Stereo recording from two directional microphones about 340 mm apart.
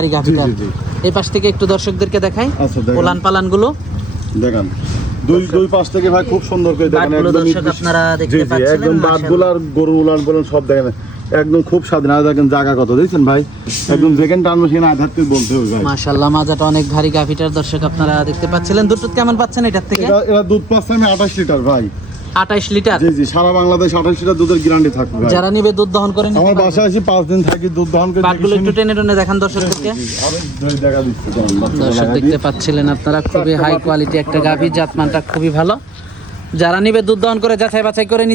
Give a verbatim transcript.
গাভীটা এই পাশ থেকে একটু দর্শকদেরকে দেখাই ওলান পালান গুলো দেখেন দুই দুই পাশ থেকে ভাই খুব সুন্দর করে দেখেন একদম দর্শক আপনারা দেখতে পাচ্ছেন একদম বাটগুলার গরু উলান বলেন সব দেখেন একদম খুব স্বাধীন আর দেখেন জায়গা কত দেখছেন ভাই একদম যেখানে টানবো সেখানে আঘাত করে বলতে হবে ভাই মাশাআল্লাহ মাজাটা অনেক ভারী গাভীটার দর্শক আপনারা দেখতে পাচ্ছিলেন দুধ কেমন পাচ্ছেন এটার থেকে এরা দুধ পাচ্ছে আমি আঠাশ লিটার ভাই আঠাশ লিটার জি জি সারা বাংলাদেশ আঠাশ লিটার দুধের গ্যারান্টি থাকবে ভাই যারা নিবে দুধ দহন করে নিতে আমার বাসায় এসে পাঁচ দিন থাকি দুধ দহন করে বাটগুলো একটু টেনে টেনে দেখান দর্শকদেরকে আমি দেখা দিচ্ছি দর্শক দেখতে পাচ্ছিলেন আপনারা খুবই হাই কোয়ালিটি একটা গাভী জাতমানটা খুবই ভালো যারা নিবে দুধ দহন করে যাচাই বাছাই করে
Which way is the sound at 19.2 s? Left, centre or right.
Centre.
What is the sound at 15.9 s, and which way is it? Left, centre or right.
A man's voice, centre.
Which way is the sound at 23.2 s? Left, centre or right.
Left.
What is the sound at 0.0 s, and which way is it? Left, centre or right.
A man's voice, centre.